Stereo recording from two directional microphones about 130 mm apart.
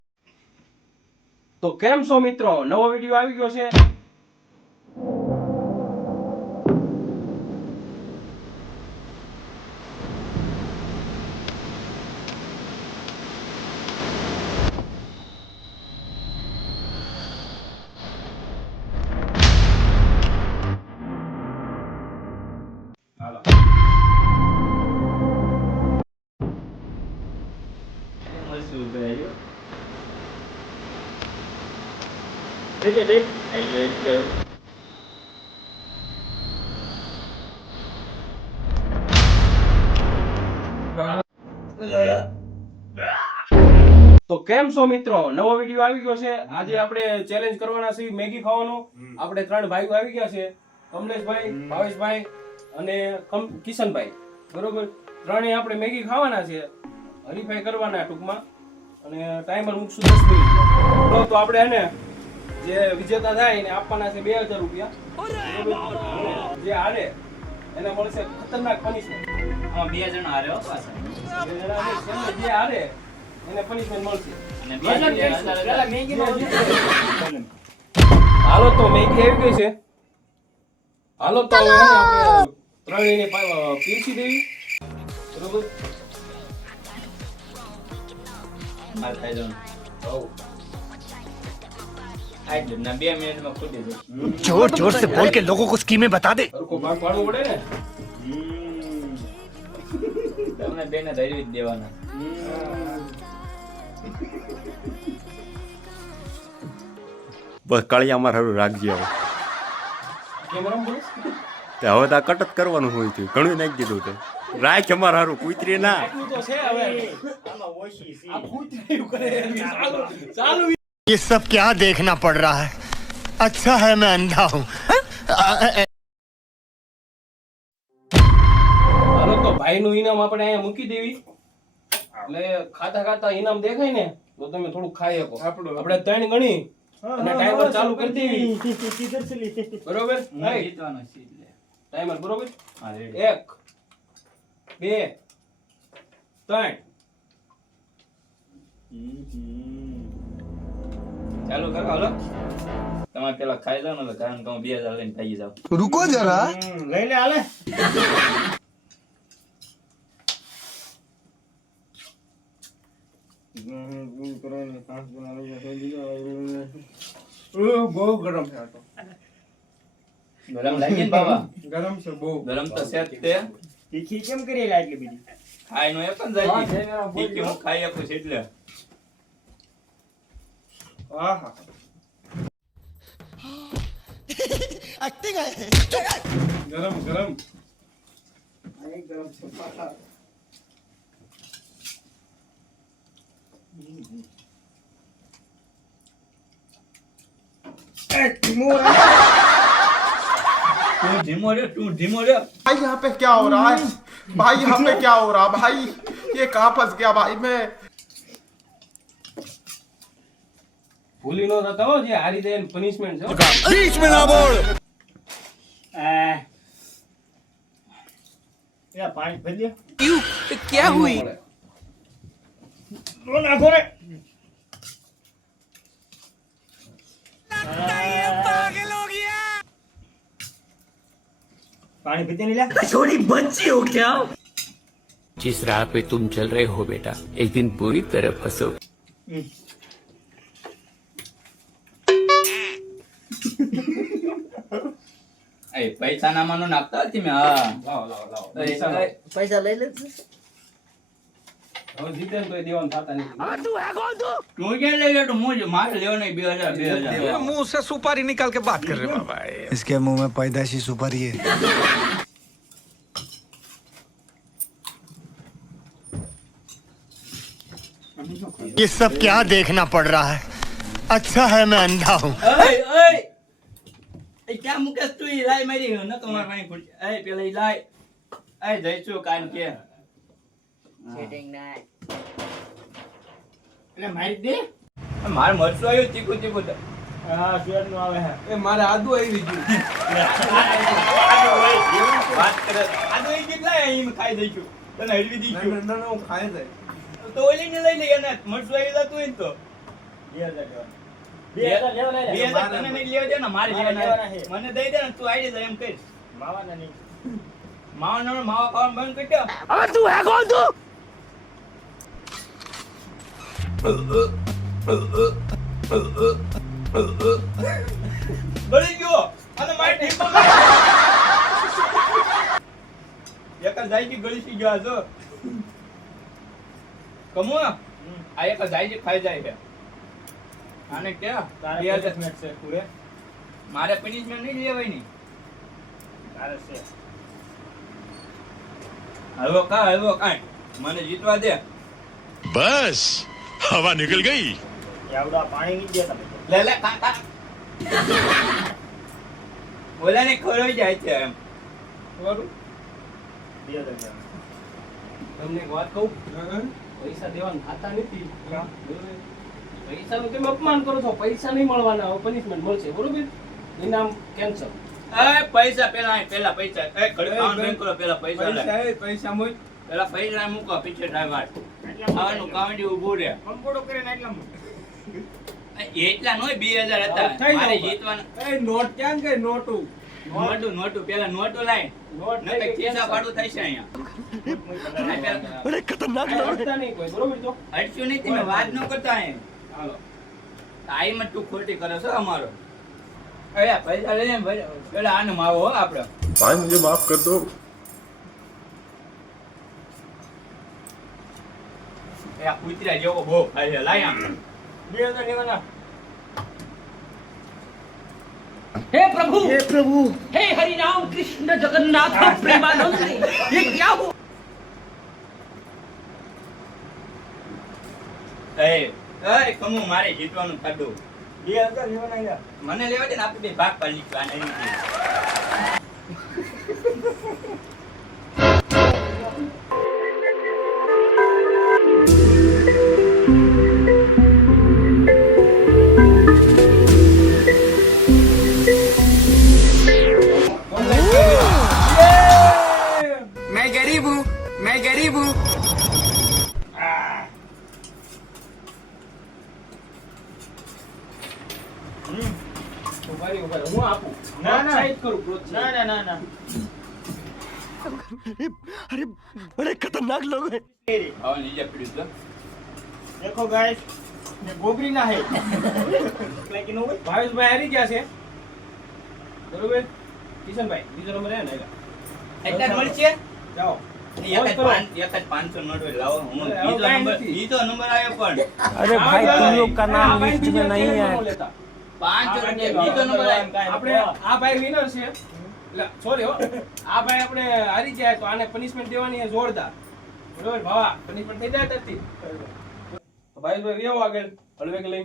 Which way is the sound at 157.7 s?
Centre (ahead or behind).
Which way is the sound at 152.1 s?
Centre (ahead or behind).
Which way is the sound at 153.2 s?
15° right (ahead or behind).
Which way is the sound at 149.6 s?
Centre (ahead or behind).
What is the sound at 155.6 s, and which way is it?
Speech, centre (ahead or behind).